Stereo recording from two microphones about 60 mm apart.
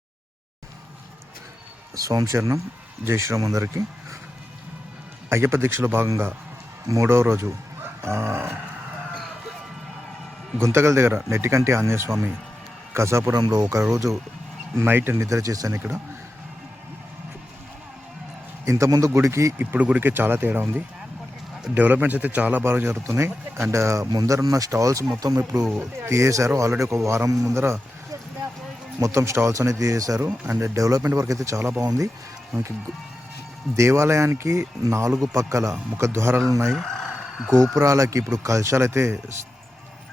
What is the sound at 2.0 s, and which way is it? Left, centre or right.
Speech, right.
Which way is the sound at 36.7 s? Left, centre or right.
Centre.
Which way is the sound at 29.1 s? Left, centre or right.
Right.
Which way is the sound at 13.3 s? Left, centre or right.
Right.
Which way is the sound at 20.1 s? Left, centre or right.
Right.